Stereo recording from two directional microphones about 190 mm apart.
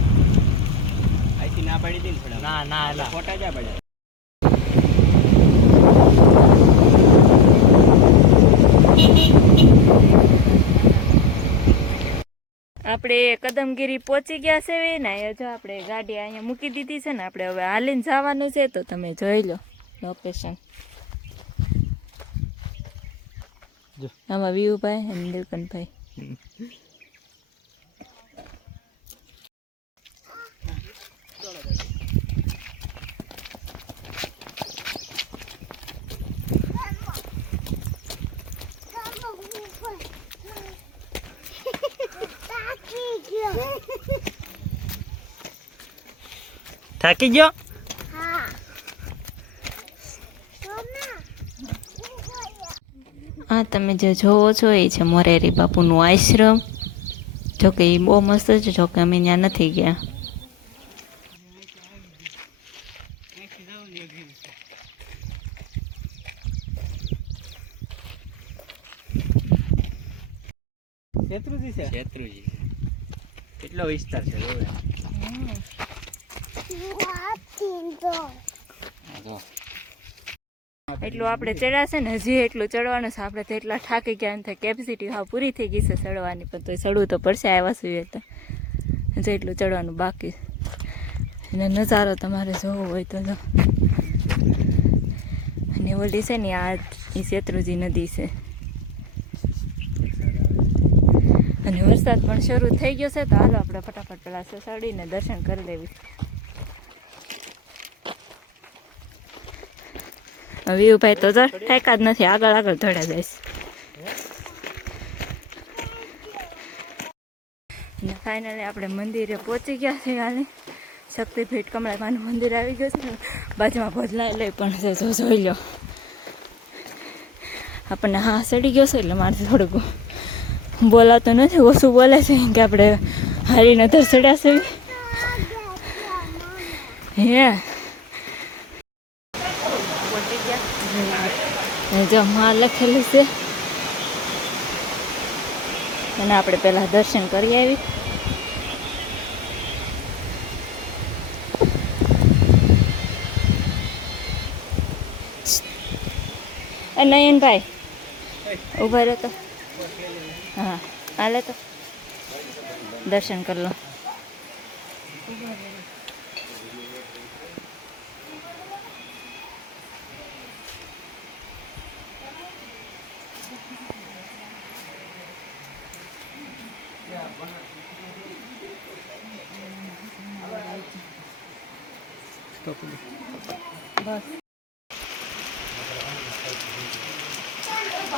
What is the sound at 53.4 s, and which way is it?
Speech, 45° left (ahead or behind).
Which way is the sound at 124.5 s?
35° left (ahead or behind).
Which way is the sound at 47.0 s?
Centre (ahead or behind).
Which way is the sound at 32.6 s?
5° left (ahead or behind).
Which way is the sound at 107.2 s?
45° right (ahead or behind).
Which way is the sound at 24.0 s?
25° left (ahead or behind).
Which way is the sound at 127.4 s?
10° left (ahead or behind).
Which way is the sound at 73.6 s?
20° right (ahead or behind).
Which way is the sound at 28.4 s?
60° right (ahead or behind).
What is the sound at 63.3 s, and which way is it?
Rowboat, 50° right (ahead or behind).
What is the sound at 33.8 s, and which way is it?
Clip-clop, 5° left (ahead or behind).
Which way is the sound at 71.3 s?
30° left (ahead or behind).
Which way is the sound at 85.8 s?
10° right (ahead or behind).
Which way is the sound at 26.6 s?
60° left (ahead or behind).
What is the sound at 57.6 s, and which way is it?
Speech, 50° left (ahead or behind).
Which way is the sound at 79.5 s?
10° left (ahead or behind).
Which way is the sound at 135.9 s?
10° left (ahead or behind).